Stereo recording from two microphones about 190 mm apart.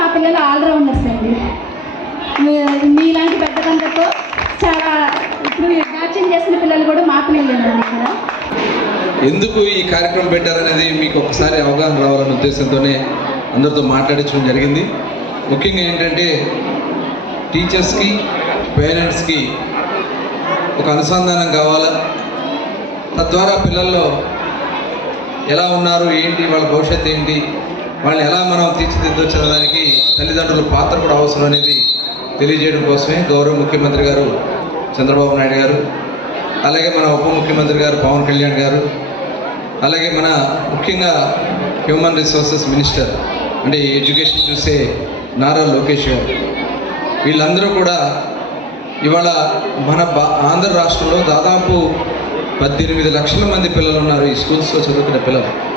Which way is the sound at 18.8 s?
65° left (ahead or behind).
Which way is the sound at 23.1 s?
65° left (ahead or behind).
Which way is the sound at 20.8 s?
65° left (ahead or behind).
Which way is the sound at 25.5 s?
65° left (ahead or behind).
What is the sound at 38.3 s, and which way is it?
A man's voice, 70° left (ahead or behind).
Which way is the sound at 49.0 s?
70° left (ahead or behind).